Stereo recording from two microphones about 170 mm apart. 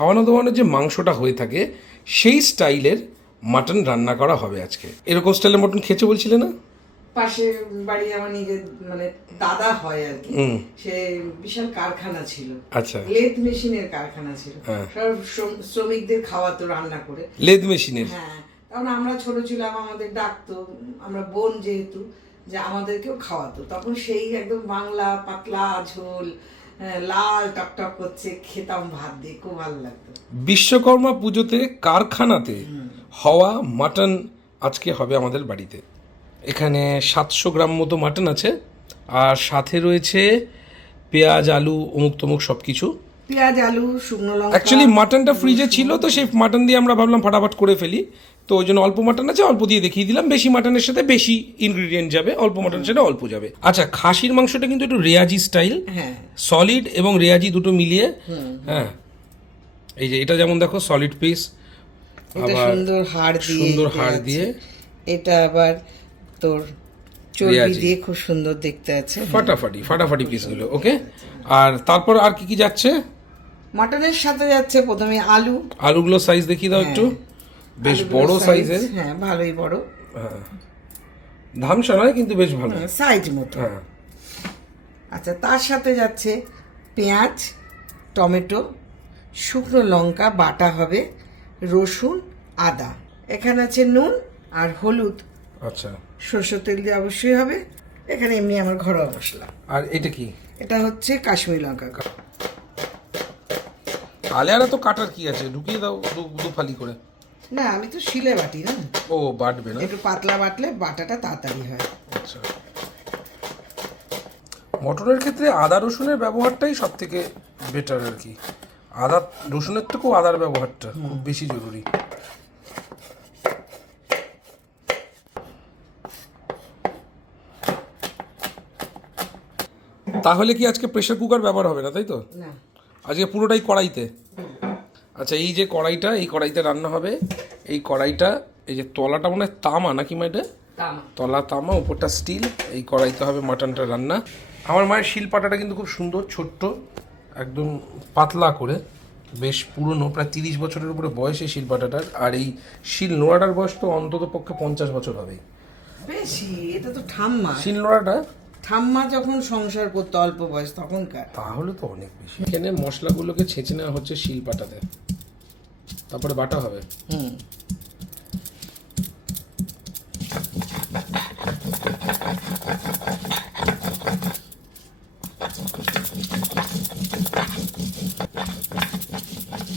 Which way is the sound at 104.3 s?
Centre (ahead or behind).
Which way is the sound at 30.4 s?
10° left (ahead or behind).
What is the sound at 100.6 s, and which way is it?
Speech, 85° right.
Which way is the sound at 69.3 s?
10° left (ahead or behind).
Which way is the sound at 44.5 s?
Centre (ahead or behind).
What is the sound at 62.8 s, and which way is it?
Speech, 75° right (ahead or behind).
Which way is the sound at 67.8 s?
90° right.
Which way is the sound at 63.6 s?
90° right.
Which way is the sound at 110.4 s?
65° right (ahead or behind).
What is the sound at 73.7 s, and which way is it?
Speech, 85° right.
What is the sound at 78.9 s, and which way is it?
A woman's voice, 85° right.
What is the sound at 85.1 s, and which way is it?
Speech, 65° right (ahead or behind).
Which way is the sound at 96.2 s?
90° right.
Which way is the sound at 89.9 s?
90° right.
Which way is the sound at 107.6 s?
60° right (ahead or behind).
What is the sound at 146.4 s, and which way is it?
Speech, 15° left (ahead or behind).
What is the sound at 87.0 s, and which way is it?
A woman's voice, 90° right.